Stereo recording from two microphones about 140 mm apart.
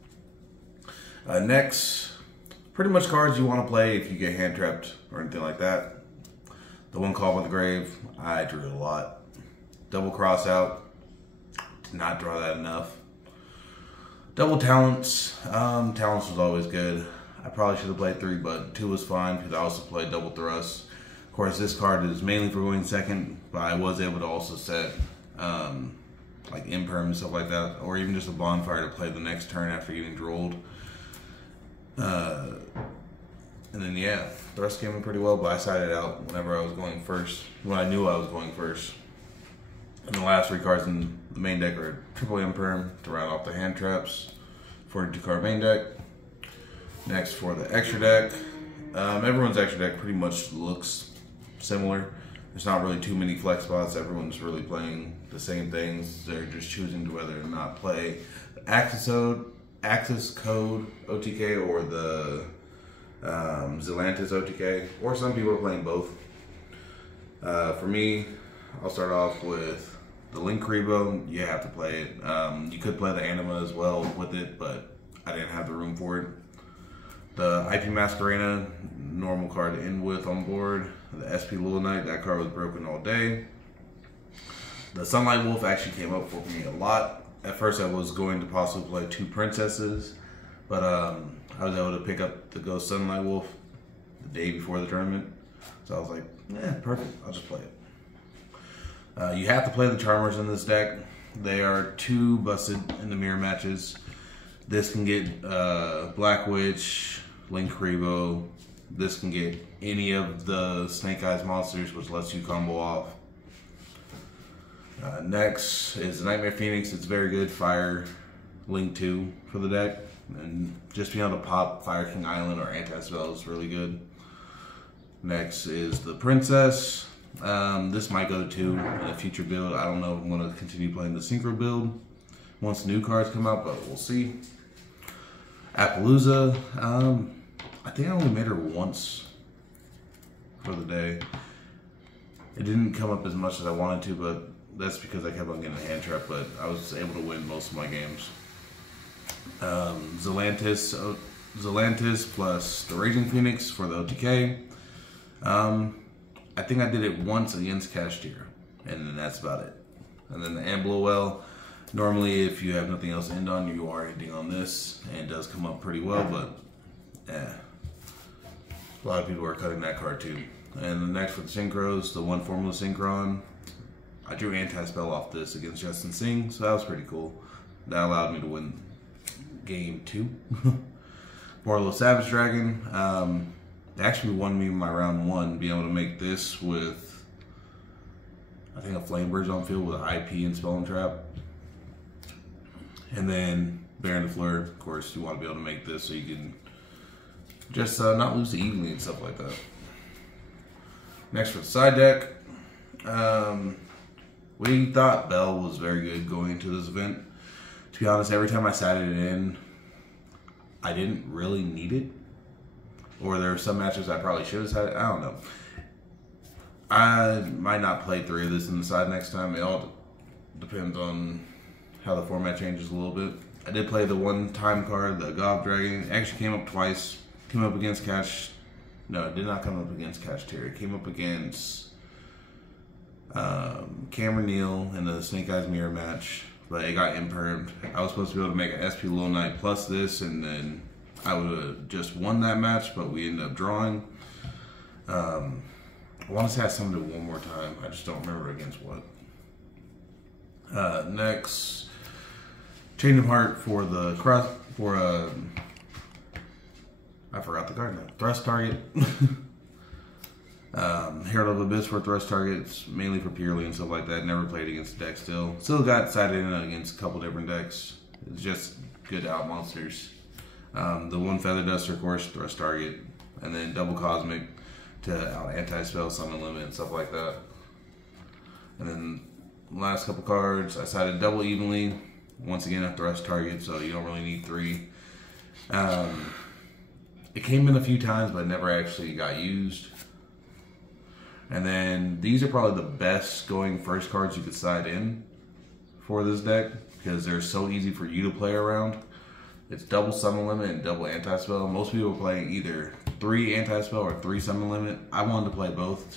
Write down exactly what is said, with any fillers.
Uh, next, pretty much cards you want to play if you get hand trapped or anything like that. The one Call by the Grave, I drew it a lot. Double Cross Out, did not draw that enough. Double Talents, um, Talents was always good. I probably should have played three, but two was fine because I also played Double Thrust. Of course, this card is mainly for going second, but I was able to also set um, like Imperm and stuff like that, or even just a Bonfire to play the next turn after getting drolled. Uh, and then yeah, Thrust came in pretty well, but I sided out whenever I was going first, when I knew I was going first. And the last three cards in the main deck are Triple Imperm to round off the hand traps, forty-two card main deck. Next for the extra deck, um, everyone's extra deck pretty much looks similar. There's not really too many flex spots. Everyone's really playing the same things. They're just choosing to whether or not play the Axis Code, Axis Code O T K or the um, Zelantis O T K, or some people are playing both. Uh, for me, I'll start off with the Linkuriboh. You have to play it. Um, you could play the Anima as well with it, but I didn't have the room for it. The I P Masquerena, normal card to end with on board. The S P Lulaknight, that card was broken all day. The Sunlight Wolf actually came up for me a lot. At first I was going to possibly play two Princesses, but um, I was able to pick up the Ghost Sunlight Wolf the day before the tournament. So I was like, yeah, perfect, I'll just play it. Uh, you have to play the Charmers in this deck. They are too busted in the mirror matches. This can get uh, Black Witch, Linkuriboh. This can get any of the Snake Eyes monsters, which lets you combo off. Uh, next is Nightmare Phoenix. It's very good. Fire Link two for the deck. And just being able to pop Fire King Island or Anti-Spell is really good. Next is the Princess. Um, this might go to two in a future build. I don't know if I'm going to continue playing the Synchro build once the new cards come out, but we'll see. Appaloosa. Um, I think I only made her once for the day. It didn't come up as much as I wanted to, but that's because I kept on getting a hand trap, but I was able to win most of my games. Um, Zelantis, uh, Zelantis plus the Raging Phoenix for the O T K. Um, I think I did it once against Kashtira, and then that's about it. And then the Ambluel. Normally, if you have nothing else to end on, you are ending on this, and it does come up pretty well, but Yeah. A lot of people are cutting that card too. And the next for the synchros, the one Formula Synchron. I drew anti-spell off this against Justin Singh, so that was pretty cool. That allowed me to win game two. Borlo Savage Dragon. Um, actually won me my round one, being able to make this with, I think, a Flamebirds on field with an I P and Spell and Trap. And then Baron de Fleur, of course, you want to be able to make this so you can just uh, not lose to evenly and stuff like that. Next for the side deck, um, we thought Bell was very good going into this event. To be honest, every time I sat it in, I didn't really need it. Or there were some matches I probably should have had it. I don't know. I might not play three of this in the side next time. It all depends on how the format changes a little bit. I did play the one time card, the Gob Dragon. It actually came up twice. Came up against Cash. No, it did not come up against Cash Terry. It came up against um, Cameron Neal in the Snake Eyes Mirror match. But it got impermed. I was supposed to be able to make an S P Little Knight plus this, and then I would have just won that match, but we ended up drawing. Um, I want to say I summoned it one more time. I just don't remember against what. Uh, next, Change of Heart for the cross for uh, I forgot the card now. Thrust Target. um, Herald of Abyss for Thrust Targets, mainly for Purely and stuff like that. Never played against the deck still. Still got sided in against a couple different decks. It's just good to out monsters. Um, the one Feather Duster, of course, Thrust Target, and then Double Cosmic to out anti-spell, summon limit, and stuff like that. And then last couple cards, I sided double evenly. Once again, a Thrust Target, so you don't really need three. Um, it came in a few times, but never actually got used. And then these are probably the best going first cards you could side in for this deck because they're so easy for you to play around. It's double summon limit and double anti-spell. Most people are playing either three anti-spell or three summon limit. I wanted to play both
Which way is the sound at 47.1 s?
15° left (ahead or behind).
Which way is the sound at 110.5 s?
20° left (ahead or behind).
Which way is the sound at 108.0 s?
20° left (ahead or behind).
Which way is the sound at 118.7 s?
15° left (ahead or behind).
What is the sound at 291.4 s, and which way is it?
A man's voice, 15° left (ahead or behind).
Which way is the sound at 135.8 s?
15° left (ahead or behind).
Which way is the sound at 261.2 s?
15° left (ahead or behind).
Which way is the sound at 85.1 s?
20° left (ahead or behind).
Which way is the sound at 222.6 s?
20° left (ahead or behind).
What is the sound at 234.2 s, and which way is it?
Speech, 15° left (ahead or behind).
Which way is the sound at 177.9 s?
15° left (ahead or behind).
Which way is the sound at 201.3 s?
15° left (ahead or behind).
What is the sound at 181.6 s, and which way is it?
Speech, 15° left (ahead or behind).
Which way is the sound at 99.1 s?
15° left (ahead or behind).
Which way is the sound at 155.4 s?
15° left (ahead or behind).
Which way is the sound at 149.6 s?
15° left (ahead or behind).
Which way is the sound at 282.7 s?
15° left (ahead or behind).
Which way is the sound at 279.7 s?
15° left (ahead or behind).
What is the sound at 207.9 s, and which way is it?
Speech, 20° left (ahead or behind).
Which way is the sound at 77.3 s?
15° left (ahead or behind).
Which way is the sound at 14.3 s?
10° left (ahead or behind).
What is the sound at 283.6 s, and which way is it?
Speech, 5° left (ahead or behind).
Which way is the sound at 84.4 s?
5° left (ahead or behind).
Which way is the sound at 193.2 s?
15° left (ahead or behind).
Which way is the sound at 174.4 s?
15° left (ahead or behind).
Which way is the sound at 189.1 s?
20° left (ahead or behind).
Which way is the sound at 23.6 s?
15° left (ahead or behind).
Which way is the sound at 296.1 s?
15° left (ahead or behind).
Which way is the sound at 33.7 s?
10° left (ahead or behind).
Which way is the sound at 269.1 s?
15° left (ahead or behind).